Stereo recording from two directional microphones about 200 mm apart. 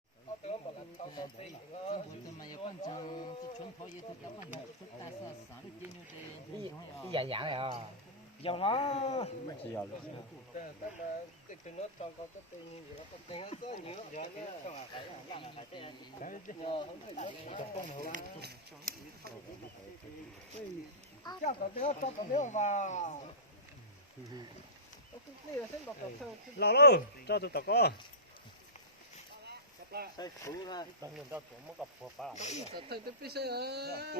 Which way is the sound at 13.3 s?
30° left (ahead or behind).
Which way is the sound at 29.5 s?
50° right (ahead or behind).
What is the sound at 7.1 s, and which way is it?
Speech, 25° right (ahead or behind).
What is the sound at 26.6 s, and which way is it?
Speech, 55° left (ahead or behind).